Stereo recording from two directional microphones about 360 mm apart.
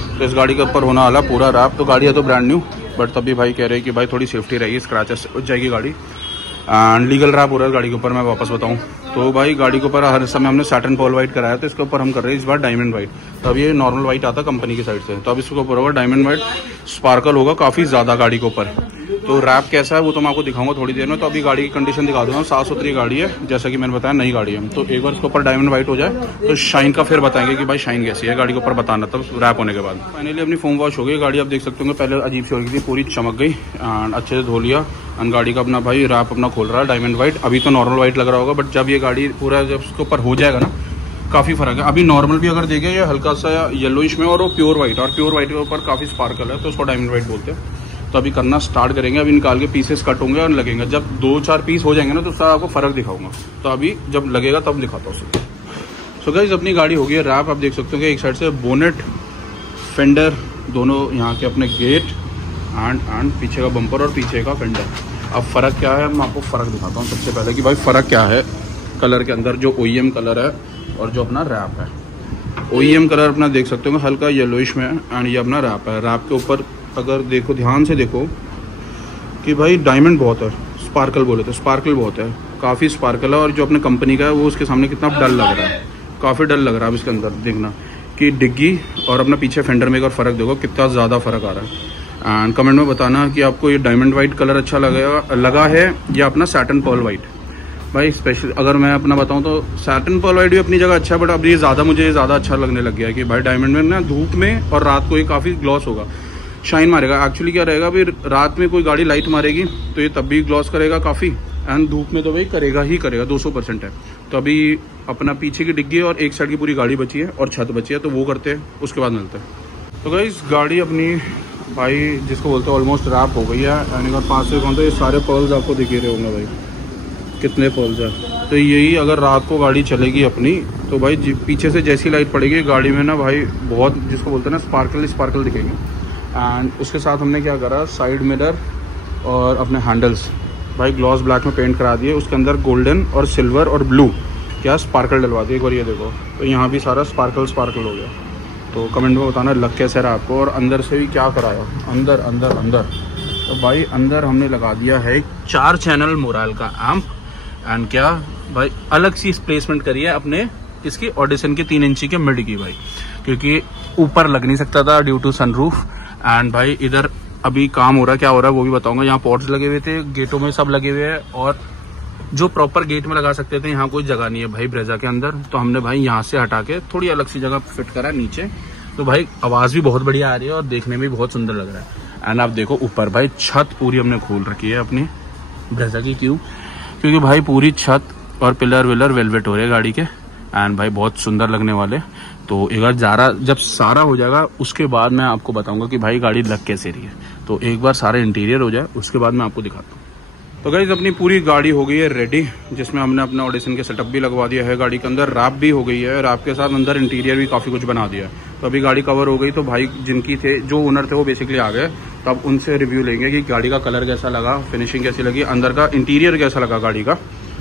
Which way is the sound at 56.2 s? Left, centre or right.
Centre.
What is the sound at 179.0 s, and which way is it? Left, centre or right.
A man's voice, centre.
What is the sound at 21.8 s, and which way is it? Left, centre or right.
Speech, centre.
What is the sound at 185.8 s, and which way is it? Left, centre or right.
A man's voice, centre.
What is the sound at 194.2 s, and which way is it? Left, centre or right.
A man's voice, centre.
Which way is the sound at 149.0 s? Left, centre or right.
Centre.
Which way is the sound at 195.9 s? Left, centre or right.
Centre.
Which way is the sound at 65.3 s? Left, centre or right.
Centre.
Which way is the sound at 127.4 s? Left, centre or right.
Centre.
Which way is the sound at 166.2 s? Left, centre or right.
Centre.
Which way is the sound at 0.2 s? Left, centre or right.
Centre.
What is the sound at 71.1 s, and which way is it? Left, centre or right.
Speech, centre.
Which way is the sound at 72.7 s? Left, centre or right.
Centre.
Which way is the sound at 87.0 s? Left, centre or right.
Centre.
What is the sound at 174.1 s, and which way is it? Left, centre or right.
A man's voice, centre.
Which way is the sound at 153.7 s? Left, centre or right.
Centre.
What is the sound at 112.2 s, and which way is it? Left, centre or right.
Speech, centre.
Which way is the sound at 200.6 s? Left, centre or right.
Centre.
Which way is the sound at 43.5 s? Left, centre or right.
Centre.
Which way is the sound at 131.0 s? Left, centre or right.
Centre.